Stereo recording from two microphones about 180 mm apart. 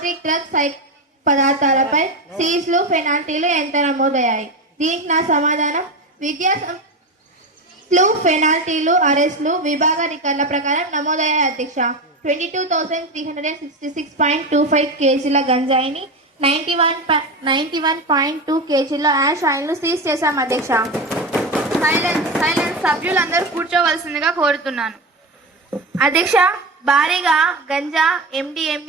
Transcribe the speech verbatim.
Drugs పదార్థాలపై సీజ్లు పెనాల్టీలు ఎంత నమోదయ్యాయి? దీనికి నా సమాధానం విద్యా పెనాల్టీలు అరెస్టులు విభాగ రికార్డుల ప్రకారం నమోదయ్యాయి అధ్యక్ష. Twenty two thousand three hundred sixty six point two five కేజీల గంజాయిని ninety one ninety one point two కేజీల యాష్ ఆయిల్ను సీజ్ చేశాం అధ్యక్ష. సైలెన్స్ సైలెన్స్ సభ్యులందరూ కూర్చోవలసిందిగా కోరుతున్నాను. అధ్యక్ష, భారీగా గంజా, ఎండిఎంఏ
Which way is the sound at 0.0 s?
45° right (ahead or behind).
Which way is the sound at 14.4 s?
40° right (ahead or behind).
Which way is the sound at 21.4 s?
5° right (ahead or behind).